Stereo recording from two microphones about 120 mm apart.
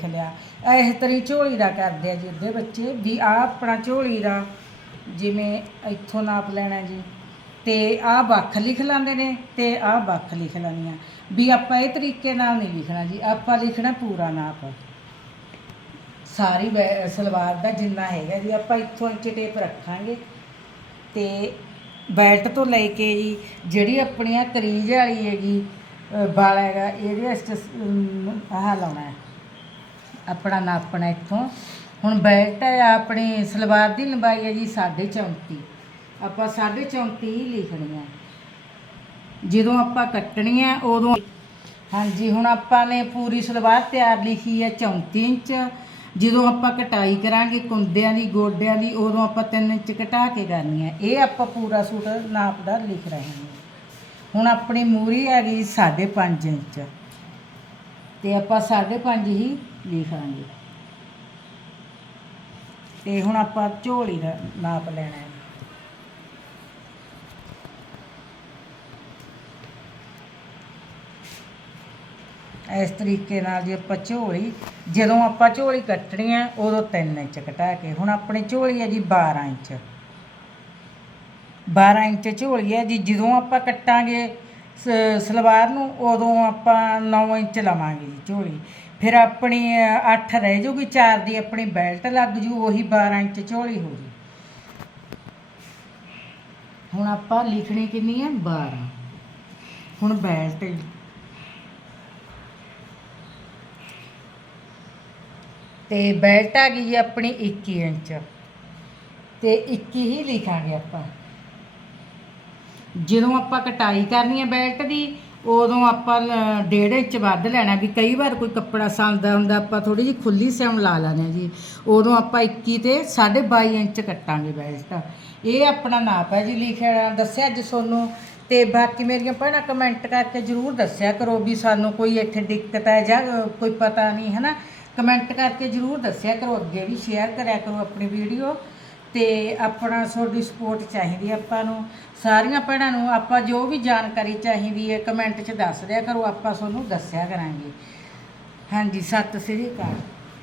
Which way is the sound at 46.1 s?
30° left (ahead or behind).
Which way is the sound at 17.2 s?
15° right (ahead or behind).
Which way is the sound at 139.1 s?
5° right (ahead or behind).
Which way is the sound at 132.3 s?
15° right (ahead or behind).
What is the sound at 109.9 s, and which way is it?
A woman's voice, 90° right.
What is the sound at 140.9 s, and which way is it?
Speech, 20° right (ahead or behind).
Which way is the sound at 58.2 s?
30° right (ahead or behind).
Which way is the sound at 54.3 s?
30° right (ahead or behind).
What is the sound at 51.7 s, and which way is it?
Speech, 30° right (ahead or behind).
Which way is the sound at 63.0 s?
5° right (ahead or behind).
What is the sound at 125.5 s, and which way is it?
A woman's voice, 60° right (ahead or behind).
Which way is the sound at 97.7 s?
15° left (ahead or behind).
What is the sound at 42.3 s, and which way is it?
A woman's voice, 20° right (ahead or behind).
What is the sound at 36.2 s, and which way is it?
A woman's voice, 90° right.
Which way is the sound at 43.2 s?
15° left (ahead or behind).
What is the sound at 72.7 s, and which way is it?
Speech, centre (ahead or behind).